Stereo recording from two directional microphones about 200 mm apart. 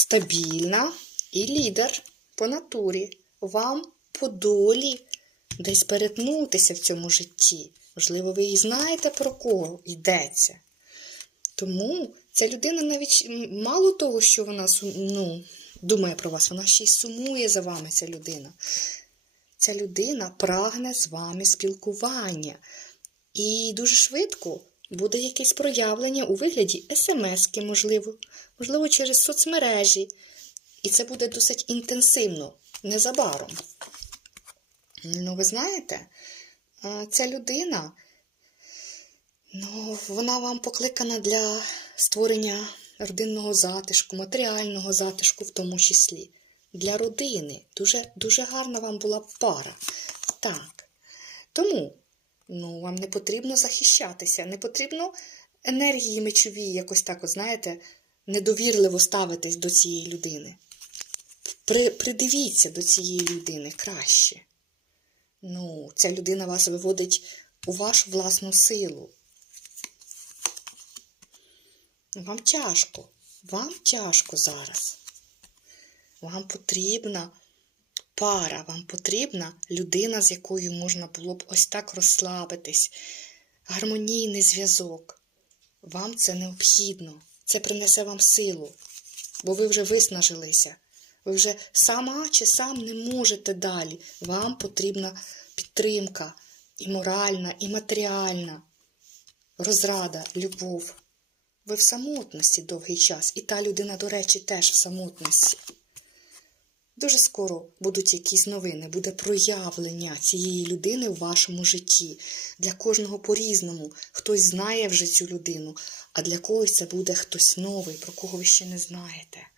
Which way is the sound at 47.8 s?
25° left (ahead or behind).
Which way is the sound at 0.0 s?
25° left (ahead or behind).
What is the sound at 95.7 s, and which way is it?
Speech, 25° left (ahead or behind).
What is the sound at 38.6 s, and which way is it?
Sniff, 20° left (ahead or behind).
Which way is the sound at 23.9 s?
20° left (ahead or behind).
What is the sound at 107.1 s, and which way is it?
Speech, 15° left (ahead or behind).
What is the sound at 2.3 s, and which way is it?
Speech, 15° left (ahead or behind).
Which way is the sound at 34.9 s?
20° left (ahead or behind).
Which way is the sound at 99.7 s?
25° left (ahead or behind).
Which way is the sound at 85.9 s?
15° left (ahead or behind).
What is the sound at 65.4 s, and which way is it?
Speech, 20° left (ahead or behind).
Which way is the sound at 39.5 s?
20° left (ahead or behind).